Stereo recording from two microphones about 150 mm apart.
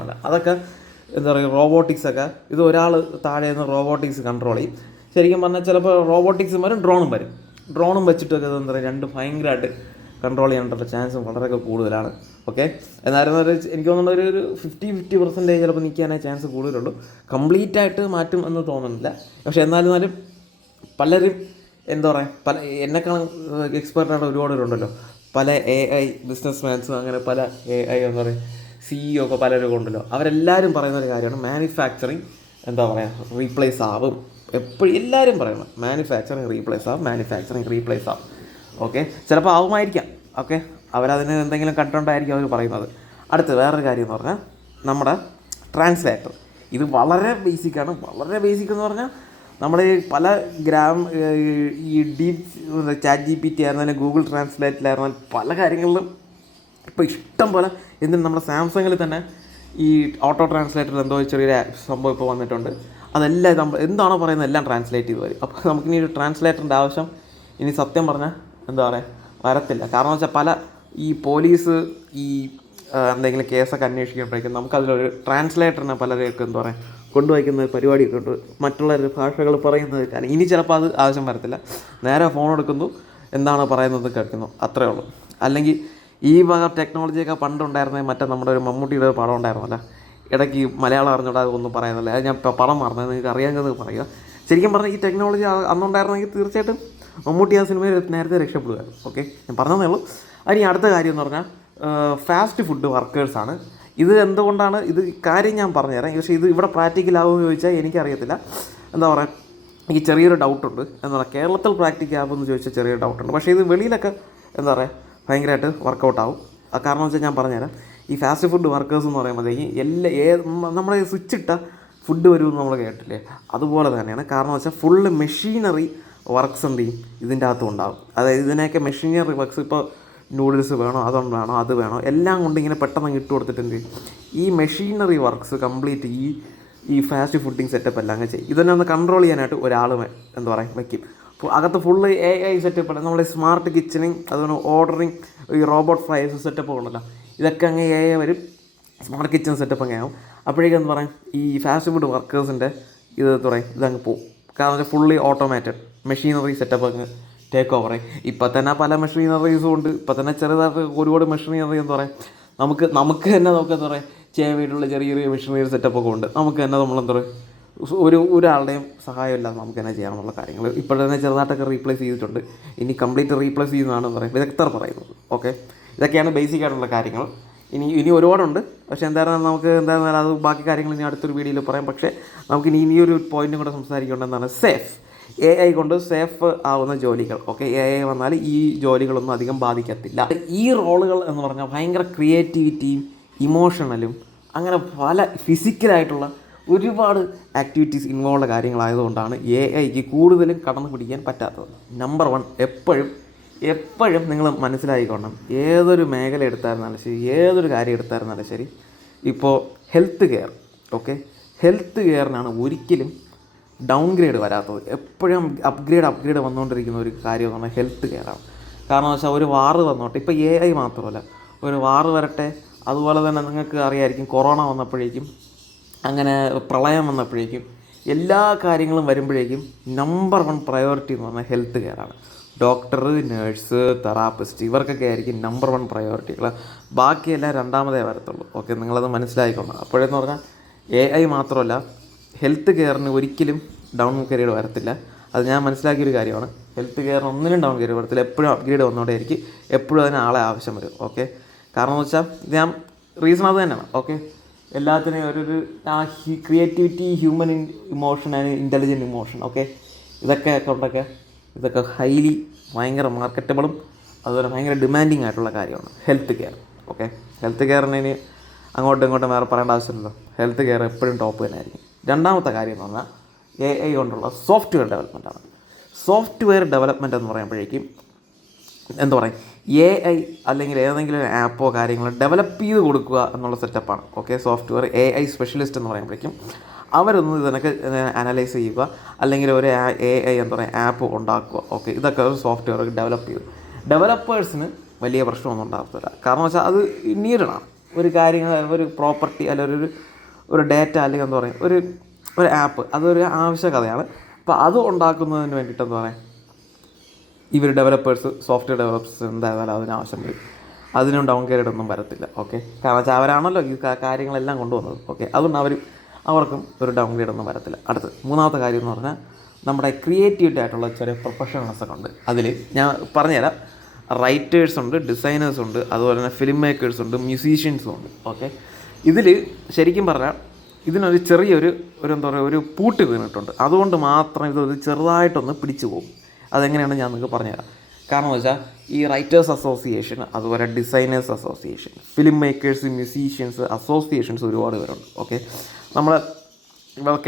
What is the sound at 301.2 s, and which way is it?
A man's voice, 15° right (ahead or behind).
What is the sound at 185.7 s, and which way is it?
A man's voice, 5° left (ahead or behind).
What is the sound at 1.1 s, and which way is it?
A man's voice, 35° left (ahead or behind).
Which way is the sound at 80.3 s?
5° right (ahead or behind).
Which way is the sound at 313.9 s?
5° right (ahead or behind).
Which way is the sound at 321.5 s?
35° left (ahead or behind).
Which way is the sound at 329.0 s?
15° right (ahead or behind).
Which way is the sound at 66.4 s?
10° right (ahead or behind).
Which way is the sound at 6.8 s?
5° left (ahead or behind).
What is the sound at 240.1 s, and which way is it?
Speech, 20° right (ahead or behind).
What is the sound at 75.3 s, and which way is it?
Speech, centre (ahead or behind).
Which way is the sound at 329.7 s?
5° right (ahead or behind).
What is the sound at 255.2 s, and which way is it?
Speech, 40° left (ahead or behind).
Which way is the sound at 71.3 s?
25° right (ahead or behind).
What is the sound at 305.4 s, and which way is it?
Speech, 25° right (ahead or behind).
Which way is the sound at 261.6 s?
40° right (ahead or behind).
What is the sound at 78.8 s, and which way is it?
A man's voice, 10° left (ahead or behind).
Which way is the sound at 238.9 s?
5° left (ahead or behind).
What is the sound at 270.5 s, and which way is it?
Speech, 30° right (ahead or behind).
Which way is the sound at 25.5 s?
45° left (ahead or behind).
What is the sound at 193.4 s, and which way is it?
A man's voice, 15° left (ahead or behind).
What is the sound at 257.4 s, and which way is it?
Speech, 35° right (ahead or behind).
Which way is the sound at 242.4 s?
25° right (ahead or behind).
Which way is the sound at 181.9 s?
15° left (ahead or behind).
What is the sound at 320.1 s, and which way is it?
A man's voice, 10° right (ahead or behind).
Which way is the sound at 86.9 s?
Centre (ahead or behind).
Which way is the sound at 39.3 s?
5° left (ahead or behind).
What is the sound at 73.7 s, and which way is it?
A man's voice, 25° right (ahead or behind).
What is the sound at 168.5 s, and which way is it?
Speech, 20° left (ahead or behind).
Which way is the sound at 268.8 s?
15° right (ahead or behind).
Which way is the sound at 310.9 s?
5° right (ahead or behind).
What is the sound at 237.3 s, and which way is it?
Speech, 20° right (ahead or behind).